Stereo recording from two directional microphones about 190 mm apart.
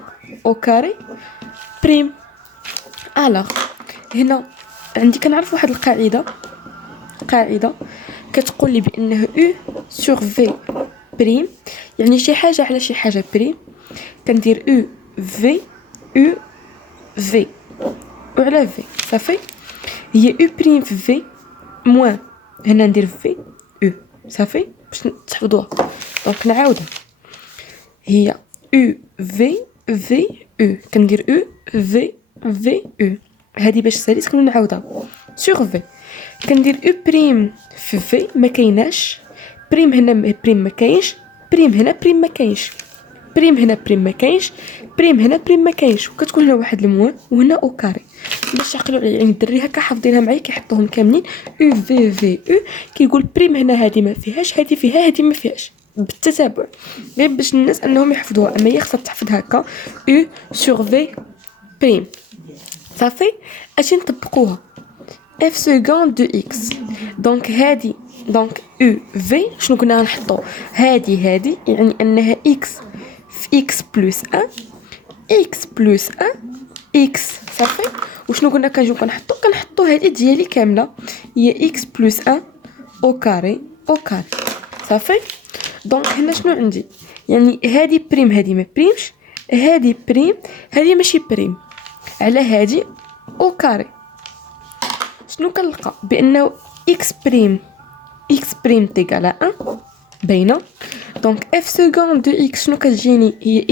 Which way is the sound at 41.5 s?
40° left (ahead or behind).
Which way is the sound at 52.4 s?
40° left (ahead or behind).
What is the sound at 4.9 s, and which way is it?
Speech, 50° left (ahead or behind).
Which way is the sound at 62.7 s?
45° left (ahead or behind).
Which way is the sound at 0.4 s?
45° left (ahead or behind).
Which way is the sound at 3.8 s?
45° left (ahead or behind).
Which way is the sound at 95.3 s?
45° left (ahead or behind).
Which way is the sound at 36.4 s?
45° left (ahead or behind).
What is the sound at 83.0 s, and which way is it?
Speech, 50° left (ahead or behind).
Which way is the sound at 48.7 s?
40° left (ahead or behind).